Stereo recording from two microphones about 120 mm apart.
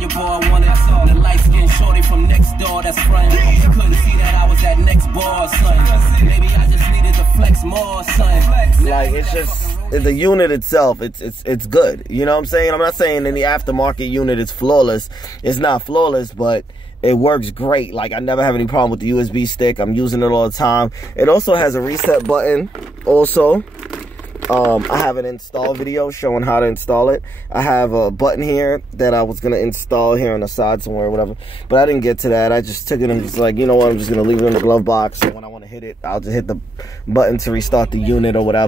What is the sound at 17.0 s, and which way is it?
Speech, 55° left (ahead or behind).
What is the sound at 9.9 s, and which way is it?
Speech, 40° left (ahead or behind).